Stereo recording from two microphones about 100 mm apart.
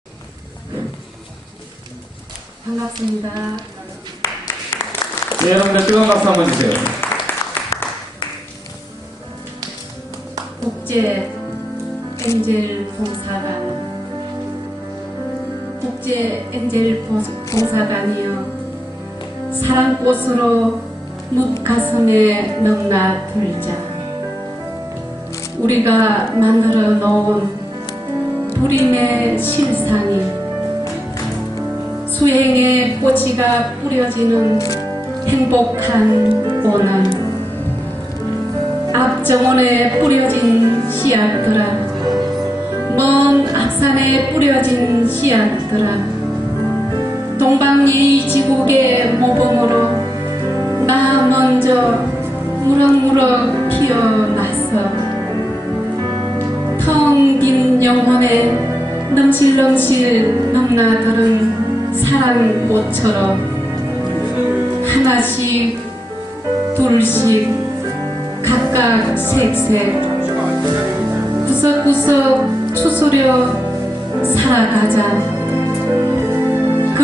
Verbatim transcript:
반갑습니다. 네, 여러분들 뜨거운 박수 한번 주세요. 국제 엔젤 봉사단, 국제 엔젤 봉사단이여, 사랑꽃으로 묵 가슴에 넘나들자. 우리가 만들어 놓은 부림의 실상이 수행의 꽃이가 뿌려지는 행복한 오늘, 앞정원에 뿌려진 씨앗들아, 먼 앞산에 뿌려진 씨앗들아, 동방예의 지국의 모범으로 나 먼저 무럭무럭 피어났어. 텅 빈 영혼에 넘실넘실 넘나드는 사랑꽃처럼 하나씩 둘씩 각각 색색 구석구석 추스려 살아가자.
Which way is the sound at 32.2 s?
30° right (ahead or behind).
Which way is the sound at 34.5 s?
30° left (ahead or behind).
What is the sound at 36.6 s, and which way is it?
A woman's voice, 30° right (ahead or behind).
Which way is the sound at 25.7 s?
25° right (ahead or behind).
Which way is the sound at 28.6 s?
25° right (ahead or behind).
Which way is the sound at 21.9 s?
25° right (ahead or behind).